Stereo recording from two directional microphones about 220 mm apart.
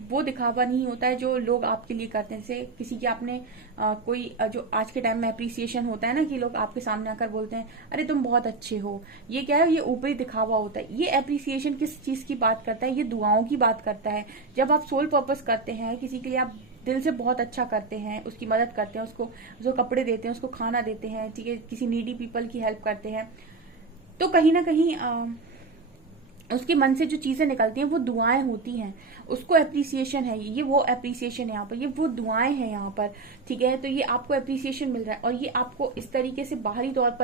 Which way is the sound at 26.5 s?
45° right (ahead or behind).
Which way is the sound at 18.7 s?
40° right (ahead or behind).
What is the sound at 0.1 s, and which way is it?
A woman's voice, 40° right (ahead or behind).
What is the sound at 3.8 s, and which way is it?
A woman's voice, 45° right (ahead or behind).